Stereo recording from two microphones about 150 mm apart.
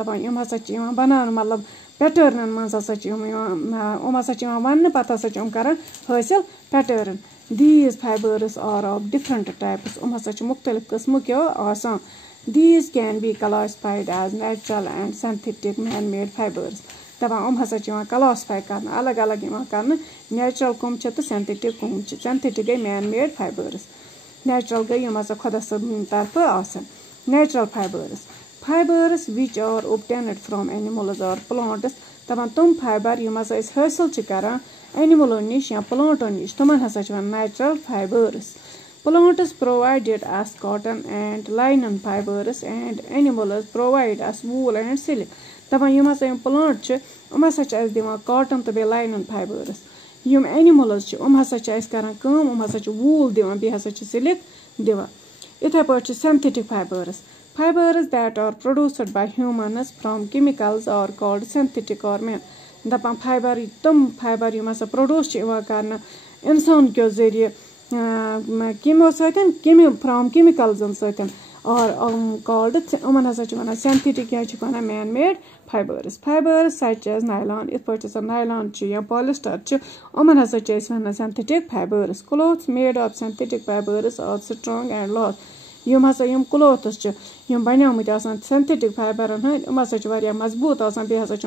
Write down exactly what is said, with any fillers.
دَپان یِم ہسا چھِ یِوان بَناونہٕ مطلب پیٹٲرنن منٛز ہسا چھِ یِم یِوان یِم ہسا چھِ یِوان وَننہٕ پَتہٕ ہسا چھِ یِم کران حٲصِل پیٹٲرن دیٖز فایبٲرٕس آر آف ڈِفرنٹ ٹایپٕس یِم ہسا چھِ مُختٔلِف قٕسمٕکیو آسان دیٖز کین بی کلاسفایڈ ایز نیچرل اینڈ سینتھیٹِک مین میڈ فایبٲرٕس دَپان یِم ہسا چھِ یِوان کلاسفاے کرنہٕ الگ الگ یِوان کرنہٕ نیچرل کٕم چھِ تہٕ سینتھیٹِک کٕم چھِ سینتھیٹِک گٔے مین میڈ فایبٲرٕس نیچرل گٔے یِم ہسا خۄدا صٲبنہِ طرفہٕ آسان نیچرل فایبٲرٕس فایبٲرٕس وِچ آر اوبٹینڈ فرام اینِملز آر پلانٹس دَپان تِم فایبر یِم ہسا أسۍ حٲصِل چھِ کران اینِملو نِش یا پلانٹو نِش تِمن ہسا چھِ وَنان نیچرل فایبٲرٕس plants provided us cotton and linen fibers and animals provide us wool and silk دَپان یِم ہسا یِم پلانٹ چھِ یِم ہسا چھِ اَسہِ دِوان کاٹن تہٕ بیٚیہِ لاینن فایبٲرٕس یِم اینِملز چھِ یِم ہسا چھِ اَسہِ کران کٲم یِم ہسا چھِ ووٗل دِوان بیٚیہِ ہسا چھِ سِلک دِوان یِتھے پٲٹھۍ چھِ سینتھیٹِک فایبٲرٕس fibers that are produced by humans from chemicals are called synthetic or man دَپان فایبر تِم فایبر یِم ہسا پروڈیوس چھِ یِوان کرنہٕ اِنسان کیو ذٔریعہٕ کیمو سۭتۍ کیمی فرام کیمِکلزن سۭتۍ اور کالڈ یِمن ہسا چھِ وَنان سینتھیٹِک یا چھِکھ وَنان مین میڈ فایبٲرٕس فایبٲرٕس سچ ایز نایلان یِتھ پٲٹھۍ ہسا نایلان چھِ یا پالسٹر چھِ یِمن ہسا چھِ أسۍ وَنان سینتھیٹِک فایبٲرٕس کلوتھس میڈ آف سینتھیٹِک فایبٲرٕس آر سٹرانگ اینڈ لاس یِم ہسا یِم کلوتھس چھِ یِم بَنیمٕتۍ آسان سینتھیٹِک فایبرن ہٕنٛدۍ یِم ہسا چھِ واریاہ مضبوٗط آسان بیٚیہِ ہسا چھِ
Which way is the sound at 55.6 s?
35° left (ahead or behind).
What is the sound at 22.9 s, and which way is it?
Speech, 30° left (ahead or behind).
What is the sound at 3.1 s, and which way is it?
Speech, 40° left (ahead or behind).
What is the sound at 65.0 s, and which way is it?
Speech, 35° left (ahead or behind).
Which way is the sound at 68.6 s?
30° left (ahead or behind).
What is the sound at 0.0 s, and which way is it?
Speech, 25° left (ahead or behind).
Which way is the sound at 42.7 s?
45° left (ahead or behind).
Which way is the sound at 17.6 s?
25° left (ahead or behind).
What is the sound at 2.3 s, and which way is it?
Speech, 35° left (ahead or behind).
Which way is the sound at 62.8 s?
35° left (ahead or behind).